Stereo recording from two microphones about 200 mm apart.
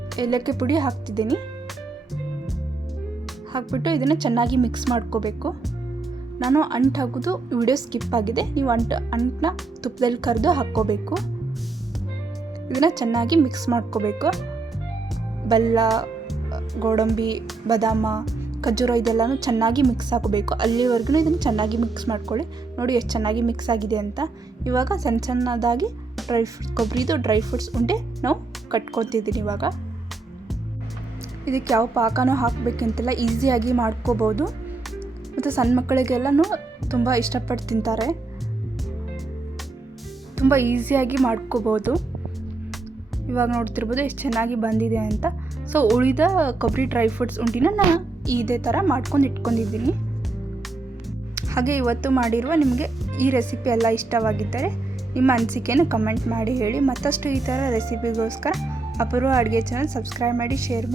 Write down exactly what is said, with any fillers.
ಏಲಕ್ಕಿ ಪುಡಿ ಹಾಕ್ತಿದ್ದೀನಿ. ಹಾಕ್ಬಿಟ್ಟು ಇದನ್ನು ಚೆನ್ನಾಗಿ ಮಿಕ್ಸ್ ಮಾಡ್ಕೋಬೇಕು. ನಾನು ಅಂಟು ಹಾಕೋದು ವಿಡಿಯೋ ಸ್ಕಿಪ್ ಆಗಿದೆ, ನೀವು ಅಂಟು ಅಂಟನ್ನ ತುಪ್ಪದಲ್ಲಿ ಕರೆದು ಹಾಕ್ಕೋಬೇಕು. ಇದನ್ನು ಚೆನ್ನಾಗಿ ಮಿಕ್ಸ್ ಮಾಡ್ಕೋಬೇಕು. ಬೆಲ್ಲ, ಗೋಡಂಬಿ, ಬಾದಾಮ, ಖರ್ಜೂರ ಇದೆಲ್ಲನೂ ಚೆನ್ನಾಗಿ ಮಿಕ್ಸ್ ಹಾಕೋಬೇಕು. ಅಲ್ಲಿವರೆಗೂ ಇದನ್ನು ಚೆನ್ನಾಗಿ ಮಿಕ್ಸ್ ಮಾಡ್ಕೊಳ್ಳಿ. ನೋಡಿ ಎಷ್ಟು ಚೆನ್ನಾಗಿ ಮಿಕ್ಸ್ ಆಗಿದೆ ಅಂತ. ಇವಾಗ ಸಣ್ಣ ಸಣ್ಣದಾಗಿ ಡ್ರೈ ಫ್ರೂಟ್ಸ್ ಕೊಬ್ಬರಿದು ಡ್ರೈ ಫ್ರೂಟ್ಸ್ ಉಂಡೆ ನಾವು ಕಟ್ಕೊತಿದ್ದೀನಿ. ಇವಾಗ ಇದಕ್ಕೆ ಯಾವ ಪಾಕನೂ ಹಾಕಬೇಕಂತೆಲ್ಲ ಈಸಿಯಾಗಿ ಮಾಡ್ಕೋಬೋದು. ಮತ್ತು ಸಣ್ಣ ಮಕ್ಕಳಿಗೆಲ್ಲನೂ ತುಂಬ ಇಷ್ಟಪಟ್ಟು ತಿಂತಾರೆ. ತುಂಬ ಈಸಿಯಾಗಿ ಮಾಡ್ಕೋಬೋದು. ಇವಾಗ ನೋಡ್ತಿರ್ಬೋದು ಎಷ್ಟು ಚೆನ್ನಾಗಿ ಬಂದಿದೆ ಅಂತ. ಸೊ ಉಳಿದ ಕೊಬ್ಬರಿ ಡ್ರೈ ಫ್ರೂಟ್ಸ್ ಉಂಡಿನ ನಾನು ಇದೇ ಥರ ಮಾಡ್ಕೊಂಡು ಇಟ್ಕೊಂಡಿದ್ದೀನಿ. ಹಾಗೆ ಇವತ್ತು ಮಾಡಿರುವ ನಿಮಗೆ ಈ ರೆಸಿಪಿ ಎಲ್ಲ ಇಷ್ಟವಾಗಿದ್ದರೆ ನಿಮ್ಮ ಅನಿಸಿಕೆಯನ್ನು ಕಮೆಂಟ್ ಮಾಡಿ ಹೇಳಿ. ಮತ್ತಷ್ಟು ಈ ಥರ ರೆಸಿಪಿಗೋಸ್ಕರ ಅಪೂರ್ವ ಅಡುಗೆ ಚಾನಲ್ ಸಬ್ಸ್ಕ್ರೈಬ್ ಮಾಡಿ, ಶೇರ್ ಮಾಡಿ.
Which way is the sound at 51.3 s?
15° right (ahead or behind).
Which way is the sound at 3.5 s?
20° right (ahead or behind).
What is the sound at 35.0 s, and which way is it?
Music, 10° right (ahead or behind).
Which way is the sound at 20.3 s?
20° right (ahead or behind).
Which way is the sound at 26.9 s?
20° right (ahead or behind).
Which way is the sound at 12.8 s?
20° right (ahead or behind).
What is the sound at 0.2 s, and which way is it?
Speech, 20° right (ahead or behind).